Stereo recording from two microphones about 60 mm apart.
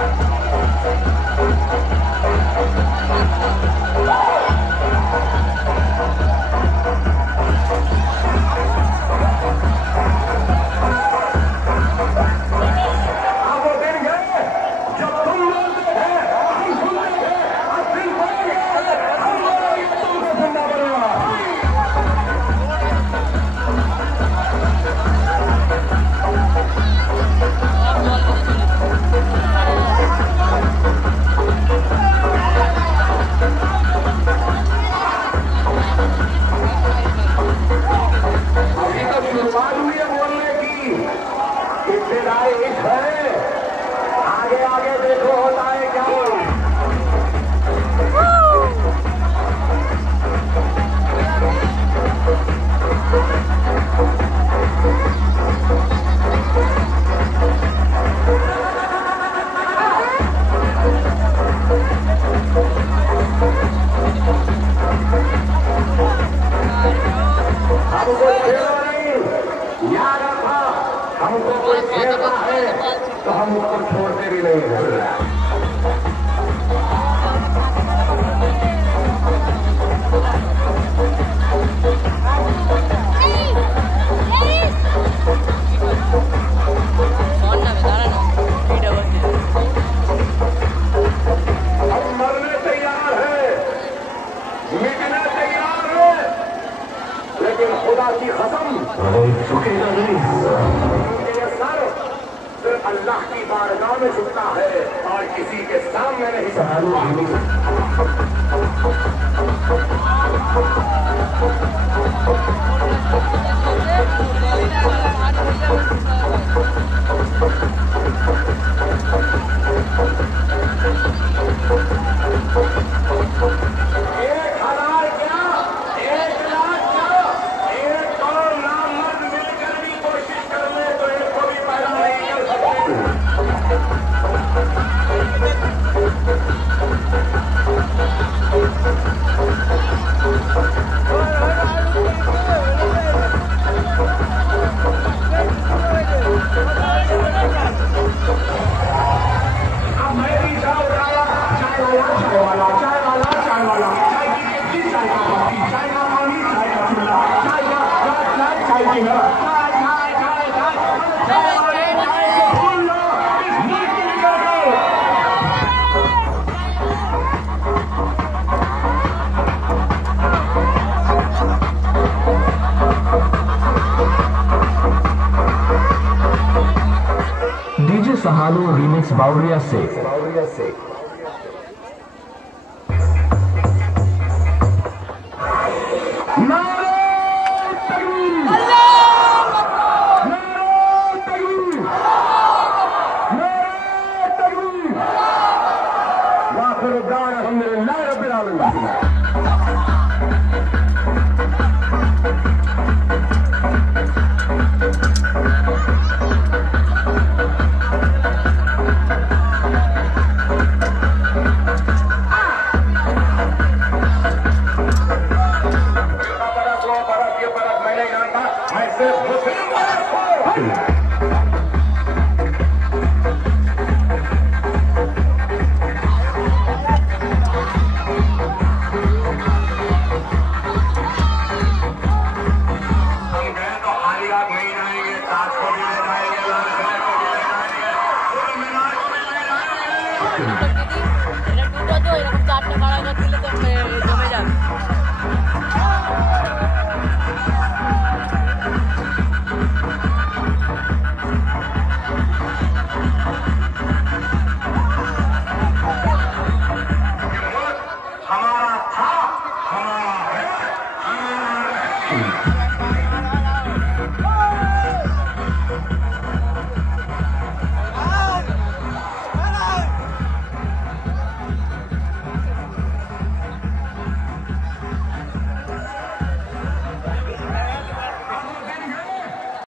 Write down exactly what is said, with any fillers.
अल्लाह की बारगाह में झुकता है और किसी के सामने नहीं एक हजार क्या एक लाख क्या एक और नाम मर्द मिलकर भी कोशिश कर ले तो एक को भी पैदा नहीं कर सकते। अब मैं भी जाऊँ चाय वाला चाय वाला चाय वाला चाय वाला चाय की कितनी चाय का पानी चाय का पानी चाय का चूल्हा चाय का चाय चाय की है चाय चाय चाय चाय चाय वाले चाय को भूल लो इस मुल्क के लिए डीजे सहालू रीमिक्स बावरिया से बावरिया से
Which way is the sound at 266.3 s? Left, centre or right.
Centre.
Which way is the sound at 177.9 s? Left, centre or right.
Centre.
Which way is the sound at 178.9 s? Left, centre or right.
Left.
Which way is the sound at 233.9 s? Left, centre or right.
Left.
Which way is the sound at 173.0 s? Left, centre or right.
Left.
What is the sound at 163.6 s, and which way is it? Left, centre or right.
Chatter, right.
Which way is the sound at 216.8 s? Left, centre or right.
Centre.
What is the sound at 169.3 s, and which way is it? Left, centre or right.
Music, centre.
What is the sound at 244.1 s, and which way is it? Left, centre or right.
Music, right.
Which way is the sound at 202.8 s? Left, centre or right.
Left.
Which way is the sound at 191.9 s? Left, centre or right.
Centre.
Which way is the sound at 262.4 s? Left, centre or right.
Left.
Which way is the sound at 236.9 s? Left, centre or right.
Centre.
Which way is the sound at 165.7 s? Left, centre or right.
Right.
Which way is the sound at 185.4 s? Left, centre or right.
Left.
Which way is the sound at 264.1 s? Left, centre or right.
Right.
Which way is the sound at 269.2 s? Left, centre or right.
Left.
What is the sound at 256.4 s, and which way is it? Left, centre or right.
Music, left.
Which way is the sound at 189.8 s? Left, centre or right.
Centre.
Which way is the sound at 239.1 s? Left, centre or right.
Centre.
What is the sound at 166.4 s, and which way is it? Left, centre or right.
Music, centre.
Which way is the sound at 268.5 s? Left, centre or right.
Centre.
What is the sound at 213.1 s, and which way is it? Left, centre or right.
Music, centre.